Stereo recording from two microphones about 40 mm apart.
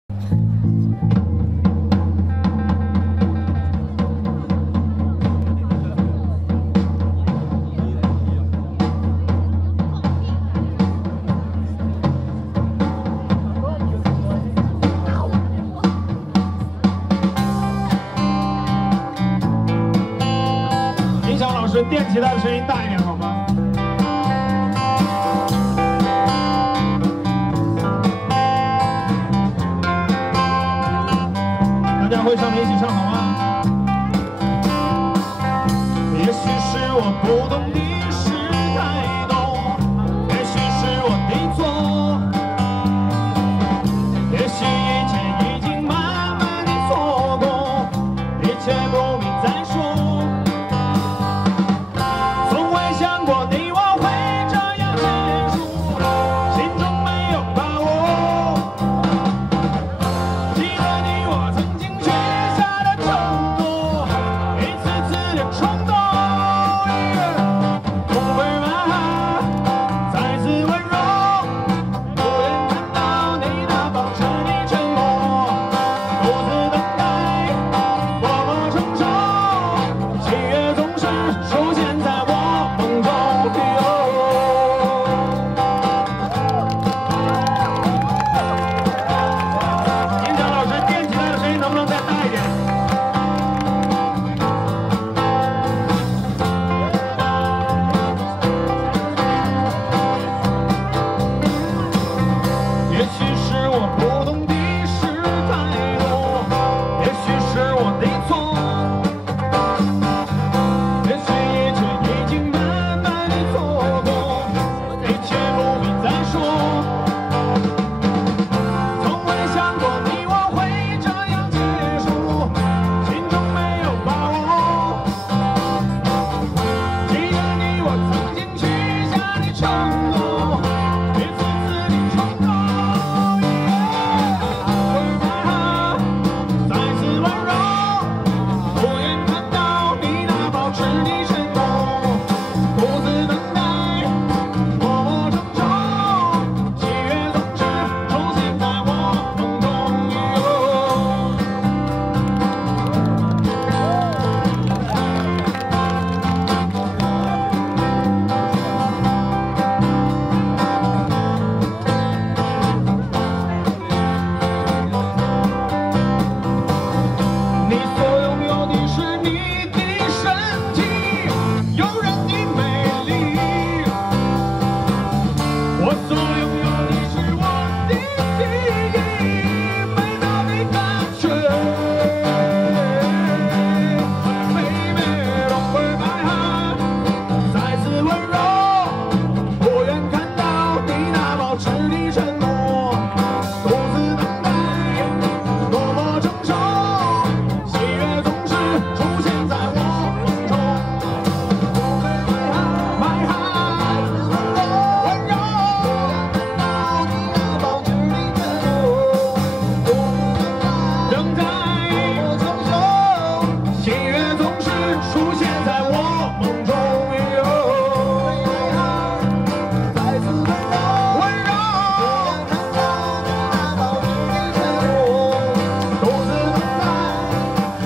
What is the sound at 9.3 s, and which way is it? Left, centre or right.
Music, centre.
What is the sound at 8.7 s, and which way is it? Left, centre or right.
Music, centre.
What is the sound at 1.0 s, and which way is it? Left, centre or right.
Music, centre.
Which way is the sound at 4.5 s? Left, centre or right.
Centre.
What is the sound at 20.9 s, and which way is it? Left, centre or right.
Music, centre.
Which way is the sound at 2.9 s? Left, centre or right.
Centre.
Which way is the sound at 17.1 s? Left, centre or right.
Centre.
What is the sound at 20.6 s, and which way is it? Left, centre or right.
Music, right.